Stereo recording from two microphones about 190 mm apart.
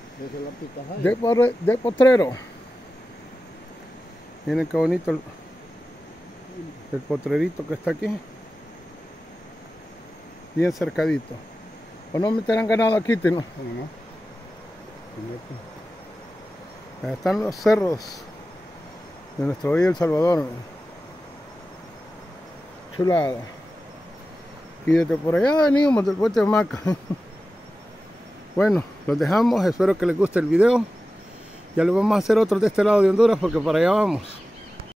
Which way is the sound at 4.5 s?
Centre (ahead or behind).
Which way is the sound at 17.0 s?
Centre (ahead or behind).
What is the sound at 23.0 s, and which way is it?
Speech, 15° left (ahead or behind).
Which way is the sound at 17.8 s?
20° left (ahead or behind).